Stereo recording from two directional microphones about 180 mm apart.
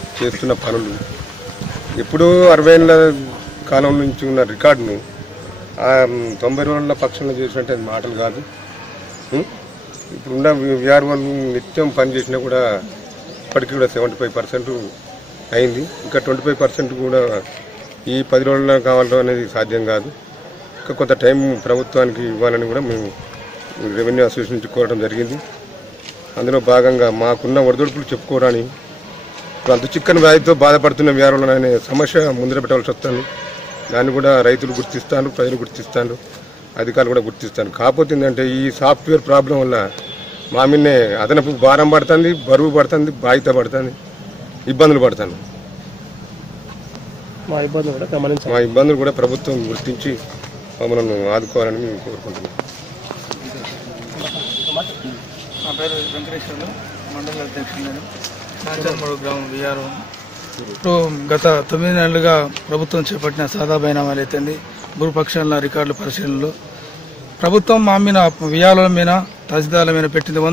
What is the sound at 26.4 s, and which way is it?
A man's voice, 5° left (ahead or behind).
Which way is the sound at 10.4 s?
15° right (ahead or behind).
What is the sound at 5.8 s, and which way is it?
A man's voice, 10° right (ahead or behind).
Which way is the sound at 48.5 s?
5° left (ahead or behind).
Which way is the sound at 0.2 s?
5° left (ahead or behind).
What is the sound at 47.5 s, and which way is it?
Speech, 20° right (ahead or behind).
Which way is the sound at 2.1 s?
5° left (ahead or behind).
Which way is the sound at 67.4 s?
5° left (ahead or behind).